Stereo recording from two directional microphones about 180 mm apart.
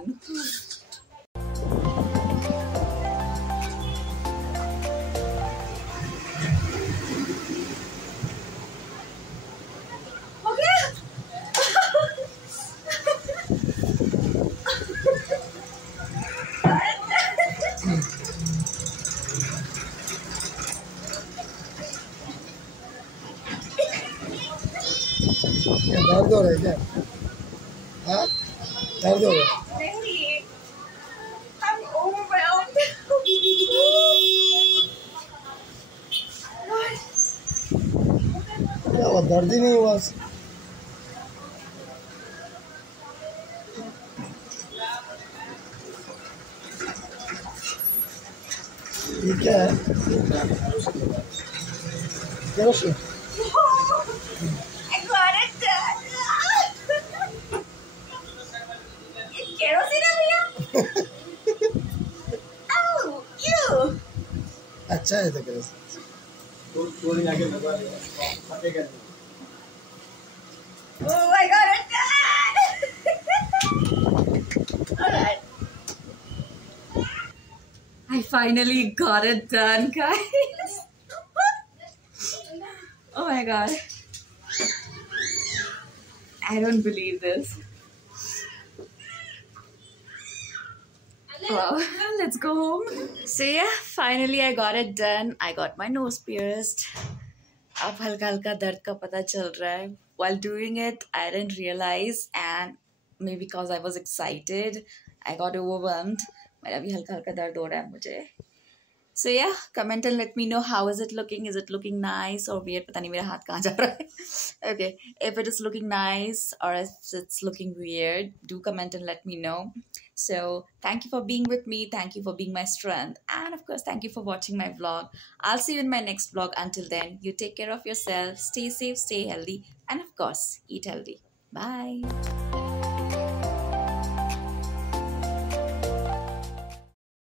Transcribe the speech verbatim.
दर्द हो रहा है क्या? हाँ दर्द हो रहा है? नहीं, I'm overwhelmed. क्या हुआ? दर्द ही नहीं हुआ? ये क्या है? क्या अच्छा है तो कैसे थोड़ी आगे लगा लिया फटेगा नहीं। Oh my God, it's done! Alright. I finally got it done, guys. Oh my God. I don't believe this. Wow, let's go home. So yeah, finally I got it done. I got my nose pierced. अब हल्का हल्का दर्द का पता चल रहा है. While doing it, I didn't realize, and maybe because I was excited, I got overwhelmed. मेरा भी हल्का हल्का दर्द हो रहा है मुझे. So yeah, comment and let me know how is it looking. Is it looking nice or weird? पता नहीं मेरा हाथ कहाँ जा रहा है. Okay, if it is looking nice or if it's looking weird, do comment and let me know. So thank you for being with me. Thank you for being my strength. And of course, thank you for watching my vlog. I'll see you in my next vlog. Until then, you take care of yourself. Stay safe, stay healthy. And of course, eat healthy. Bye.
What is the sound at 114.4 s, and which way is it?
A woman's voice, 15° right (ahead or behind).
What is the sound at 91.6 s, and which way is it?
Speech, 10° right (ahead or behind).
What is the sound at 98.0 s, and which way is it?
Speech, 10° right (ahead or behind).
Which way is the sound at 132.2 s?
Centre (ahead or behind).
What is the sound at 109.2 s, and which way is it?
Speech, 15° right (ahead or behind).